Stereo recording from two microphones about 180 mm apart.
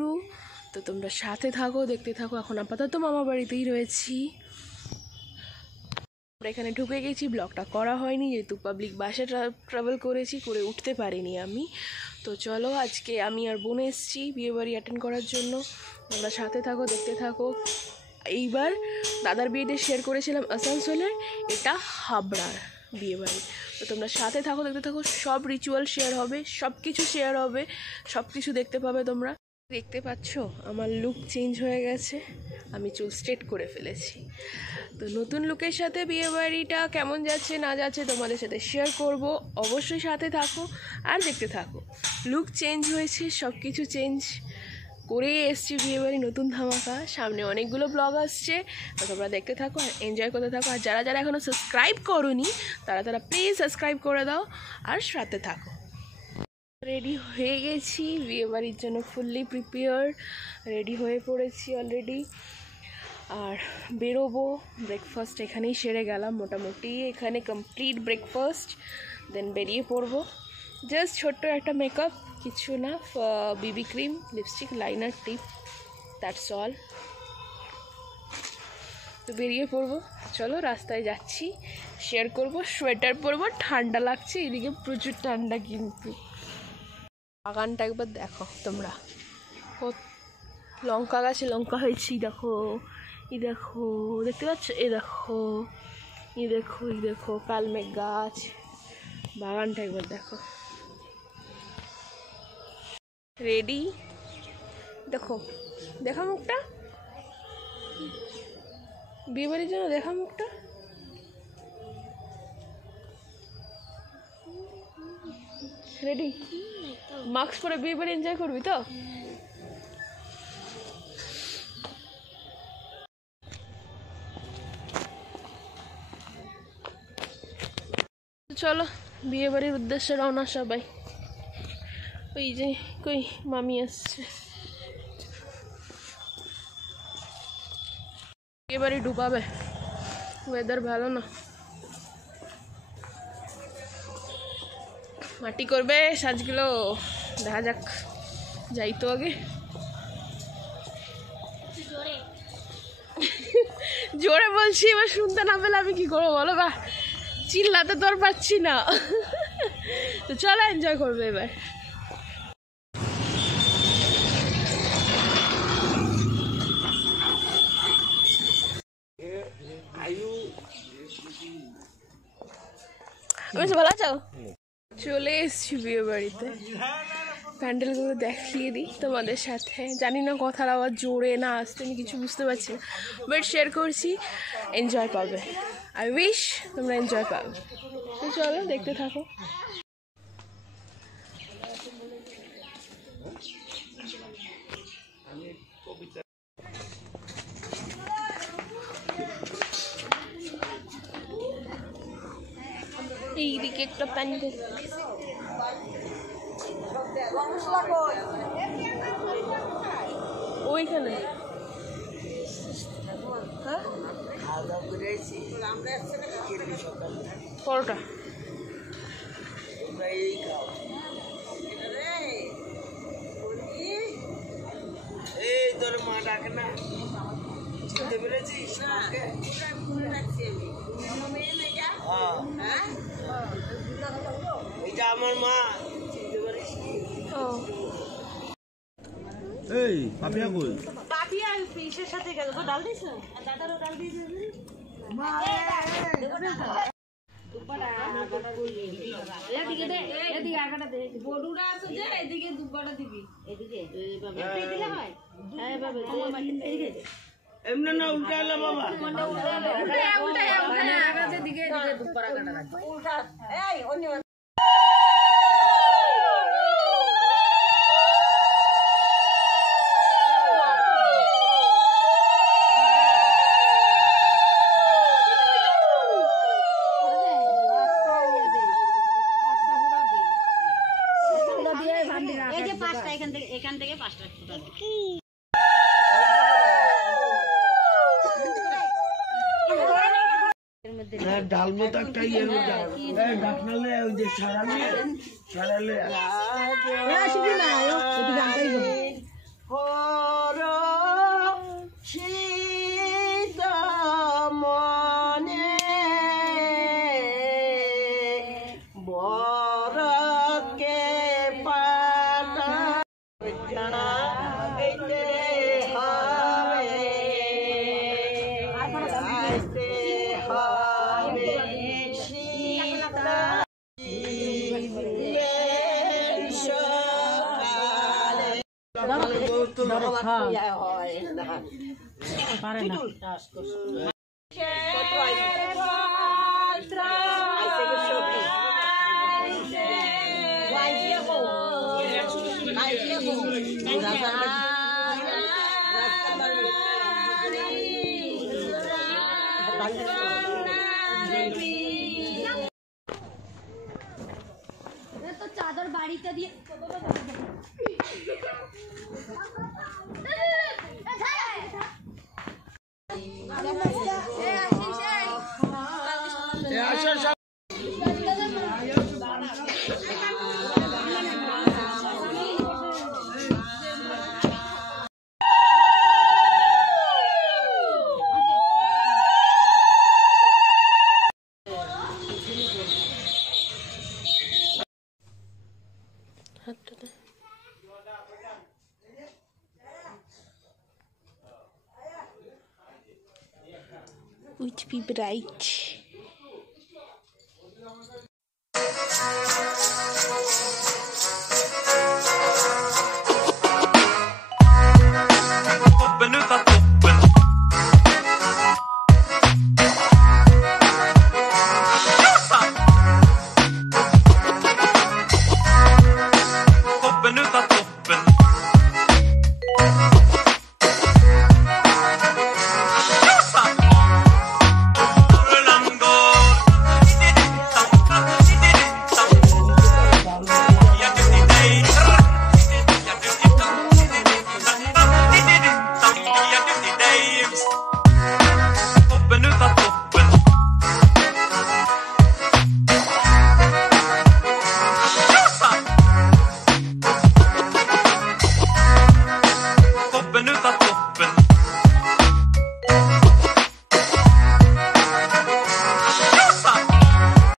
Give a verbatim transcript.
তো তোমরা সাথে থাকো, দেখতে থাকো। এখন আপাতত মামা বাড়িতেই রয়েছি। আমরা এখানে ঢুকে গেছি, ব্লগটা করা হয়নি যেহেতু পাবলিক বাসে ট্রাভেল করেছি, করে উঠতে পারিনি আমি। তো চলো, আজকে আমি আর বোন এসেছি বিয়েবাড়ি অ্যাটেন্ড করার জন্য। তোমরা সাথে থাকো, দেখতে থাকো। এইবার দাদার বিয়েটা শেয়ার করেছিলাম আসানসোলের, এটা হাবড়ার বিয়েবাড়ি। তো তোমরা সাথে থাকো, দেখতে থাকো। সব রিচুয়াল শেয়ার হবে, সব কিছু শেয়ার হবে, সব কিছু দেখতে পাবে তোমরা। দেখতে পাচ্ছ আমার লুক চেঞ্জ হয়ে গেছে, আমি চুল স্ট্রেট করে ফেলেছি। তো নতুন লুকের সাথে বিয়েবাড়িটা কেমন যাচ্ছে না যাচ্ছে তোমাদের সাথে শেয়ার করব, অবশ্যই সাথে থাকো আর দেখতে থাকো। লুক চেঞ্জ হয়েছে, সব কিছু চেঞ্জ করে এসছি বিয়েবাড়ি, নতুন ধামাকা। সামনে অনেকগুলো ব্লগ আসছে, তো তোমরা দেখতে থাকো আর এনজয় করতে থাকো। আর যারা যারা এখনও সাবস্ক্রাইব করোনি তারা তারা প্লিজ সাবস্ক্রাইব করে দাও আর সাথে থাকো। রেডি হয়ে গেছি বিয়েবাড়ির জন্য, ফুললি প্রিপেয়ার, রেডি হয়ে পড়েছি অলরেডি। আর বেরোবো, ব্রেকফাস্ট এখানেই সেরে গেলাম মোটামুটি, এখানে কমপ্লিট ব্রেকফাস্ট, দেন বেরিয়ে পড়বো। জাস্ট ছোট্ট একটা মেকআপ, কিছু না, বিবি cream, lipstick, liner, tip, that's all. তো বেরিয়ে পড়বো, চলো রাস্তায় যাচ্ছি, শেয়ার করব। সোয়েটার পরবো, ঠান্ডা লাগছে এদিকে, প্রচুর ঠান্ডা। কিন্তু বাগানটা একবার দেখো তোমরা, লঙ্কা গাছে লঙ্কা হয়েছি, দেখো এই দেখো, দেখতে পাচ্ছ, এ দেখো, এই দেখো, এই দেখো কালমেঘ গাছ, বাগানটা একবার দেখো। রেডি, দেখো দেখা মুখটা, বিয়েবাড়ির জন্য দেখা মুখটা। রেডি, মাস্ক পরে বিয়েবাড়ি এনজয় করবি তো? চলো বিয়েবাড়ির উদ্দেশ্যে রওনা সবাই। ওই যে কই মামি আসছে। বিয়েবাড়ি ডুবাবে, ওয়েদার ভালো না, মাটি করবে সাজগুলো, দেখা যাক, যাই তো আগে। জোরে বলছি, এবার শুনতে না পেলে আমি কি করবো বলো? বা চিল্লাতে তো আর পাচ্ছি না। তো চলো এনজয় করবে এবার। ভালো আছো? চলে এসছি বিয়ে বাড়িতে, প্যান্ডেলগুলো দেখিয়ে দিই তোমাদের সাথে। জানি না কথার আওয়াজ জোরে না আসতে, আমি কিছু বুঝতে পারছি না, বাট শেয়ার করছি, এনজয় পাবে। আই উইশ তোমরা এনজয় পাবে। তো চলো দেখতে থাকো। এইদিকে একটা প্যান্ডেল, ওইখানে পরোটা এই তোর মা ডাকে না, শুনতে পেরেছিস? এটা আমার মা, চিনতে পারিস? এই পাপিয়া কই? পাপিয়া ফিশের সাথে গেল। তো ডাল দিছ? আর দাদারও ডাল দিয়ে দিবি। মা দেখো না দুব্বাটা আগাটা দিবি। এদিকে দে, এদিকে আগাটা দে। বড়ুরা আছে যে এদিকে দুব্বাটা দিবি। এদিকে এই বাবা এই দিলে হয়। এই বাবা এদিকে এমনে না উল্টাইলা বাবা। উল্টা উল্টা উল্টা আগা যে দিকে এদিকে দুব্বাটা আগাটা রাখ। উল্টা এই অন্য এখান থেকে পাঁচটা ফুটা কি ডাল মতো একটা ইয়ে ডাকনালে ওই যে সারালে সারালে পারে না তো চাদর বাড়িতে দিয়ে would be bright.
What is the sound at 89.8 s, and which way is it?
A woman's voice, centre (ahead or behind).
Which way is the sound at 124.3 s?
Centre (ahead or behind).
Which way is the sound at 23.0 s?
Centre (ahead or behind).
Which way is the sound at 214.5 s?
35° right (ahead or behind).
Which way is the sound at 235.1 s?
60° right (ahead or behind).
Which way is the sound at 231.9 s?
65° right (ahead or behind).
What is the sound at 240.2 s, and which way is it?
A man's voice, 15° right (ahead or behind).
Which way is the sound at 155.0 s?
10° right (ahead or behind).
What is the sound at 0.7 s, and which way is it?
Speech, centre (ahead or behind).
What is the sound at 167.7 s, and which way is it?
Train, centre (ahead or behind).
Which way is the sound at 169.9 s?
15° right (ahead or behind).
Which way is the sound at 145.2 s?
Centre (ahead or behind).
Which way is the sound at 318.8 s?
Centre (ahead or behind).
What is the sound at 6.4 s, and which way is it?
Speech, centre (ahead or behind).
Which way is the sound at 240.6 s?
15° left (ahead or behind).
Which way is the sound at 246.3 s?
75° right (ahead or behind).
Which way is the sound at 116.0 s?
Centre (ahead or behind).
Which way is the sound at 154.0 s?
Centre (ahead or behind).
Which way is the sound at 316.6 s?
Centre (ahead or behind).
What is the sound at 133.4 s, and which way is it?
A woman's voice, 25° right (ahead or behind).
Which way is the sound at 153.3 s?
15° right (ahead or behind).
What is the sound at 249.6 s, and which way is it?
A woman's voice, centre (ahead or behind).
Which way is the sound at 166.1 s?
Centre (ahead or behind).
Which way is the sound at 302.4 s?
20° left (ahead or behind).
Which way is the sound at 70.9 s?
15° right (ahead or behind).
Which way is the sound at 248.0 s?
20° right (ahead or behind).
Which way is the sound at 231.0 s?
Centre (ahead or behind).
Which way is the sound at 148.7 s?
5° right (ahead or behind).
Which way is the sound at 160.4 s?
Centre (ahead or behind).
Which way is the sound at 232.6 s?
60° right (ahead or behind).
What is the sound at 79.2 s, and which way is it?
A woman's voice, centre (ahead or behind).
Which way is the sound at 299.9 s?
20° left (ahead or behind).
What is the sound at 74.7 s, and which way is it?
A woman's voice, 5° right (ahead or behind).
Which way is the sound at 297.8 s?
20° left (ahead or behind).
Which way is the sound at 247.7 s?
40° right (ahead or behind).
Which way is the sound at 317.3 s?
50° right (ahead or behind).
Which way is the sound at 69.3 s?
5° right (ahead or behind).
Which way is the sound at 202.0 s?
Centre (ahead or behind).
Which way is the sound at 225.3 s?
65° right (ahead or behind).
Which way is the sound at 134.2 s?
Centre (ahead or behind).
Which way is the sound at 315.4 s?
Centre (ahead or behind).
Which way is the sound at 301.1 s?
20° left (ahead or behind).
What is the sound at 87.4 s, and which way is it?
A woman's voice, centre (ahead or behind).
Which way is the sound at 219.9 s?
60° right (ahead or behind).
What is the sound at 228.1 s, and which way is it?
Speech, 60° right (ahead or behind).